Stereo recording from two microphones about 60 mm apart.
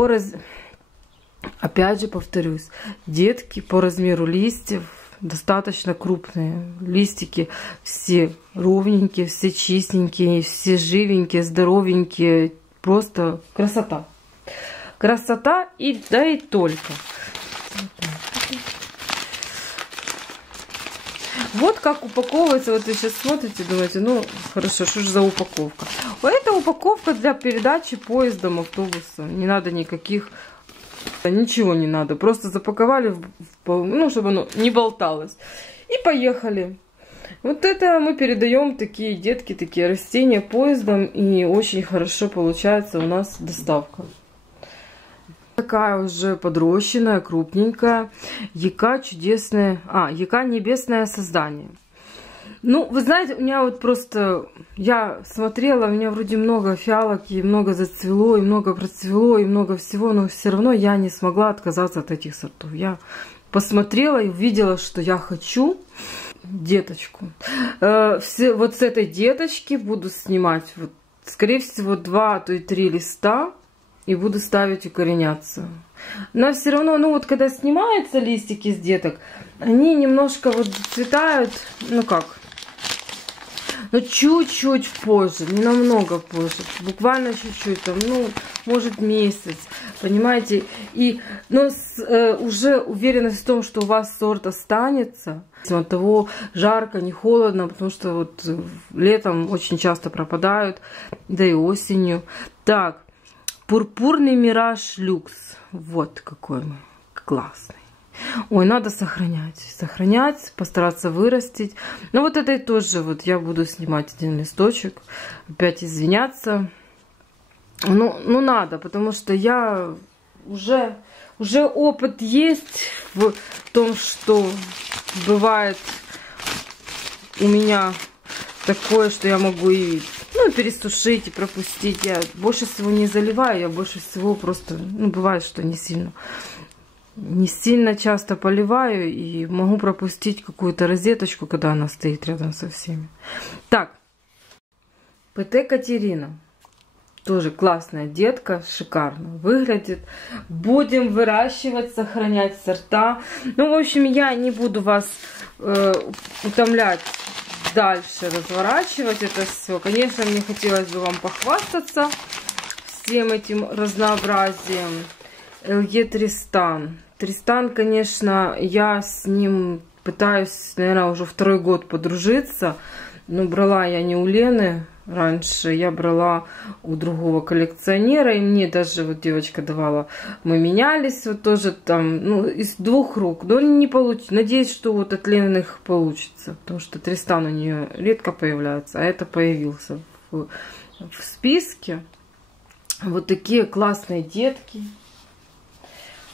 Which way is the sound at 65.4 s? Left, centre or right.
Left.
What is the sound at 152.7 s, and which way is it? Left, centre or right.
Speech, left.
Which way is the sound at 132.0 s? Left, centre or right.
Centre.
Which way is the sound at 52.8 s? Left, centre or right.
Left.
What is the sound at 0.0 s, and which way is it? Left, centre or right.
Speech, left.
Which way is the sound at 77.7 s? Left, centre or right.
Left.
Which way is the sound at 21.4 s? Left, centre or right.
Centre.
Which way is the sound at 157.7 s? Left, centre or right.
Left.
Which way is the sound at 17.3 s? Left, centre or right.
Centre.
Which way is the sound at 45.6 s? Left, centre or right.
Left.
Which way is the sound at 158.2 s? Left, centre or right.
Centre.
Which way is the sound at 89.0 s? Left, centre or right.
Left.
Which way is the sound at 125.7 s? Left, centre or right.
Centre.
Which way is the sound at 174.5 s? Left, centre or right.
Left.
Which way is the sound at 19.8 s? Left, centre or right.
Centre.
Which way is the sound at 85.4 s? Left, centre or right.
Centre.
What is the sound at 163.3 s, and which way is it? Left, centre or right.
Speech, left.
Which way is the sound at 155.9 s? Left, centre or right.
Centre.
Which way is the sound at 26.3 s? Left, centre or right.
Left.